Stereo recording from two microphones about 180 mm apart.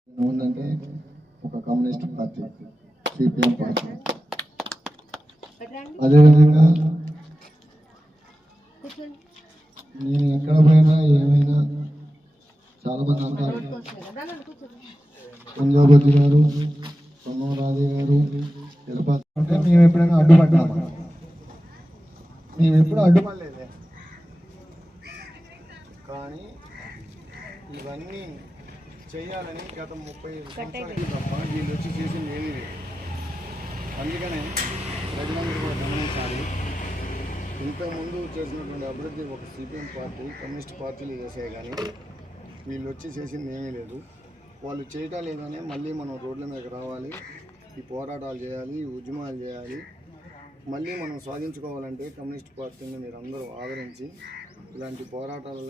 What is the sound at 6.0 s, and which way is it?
A man's voice, 45° right (ahead or behind).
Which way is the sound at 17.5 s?
20° right (ahead or behind).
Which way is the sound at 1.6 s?
50° right (ahead or behind).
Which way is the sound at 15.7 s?
35° right (ahead or behind).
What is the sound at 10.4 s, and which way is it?
Speech, 35° right (ahead or behind).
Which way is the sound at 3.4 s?
90° right.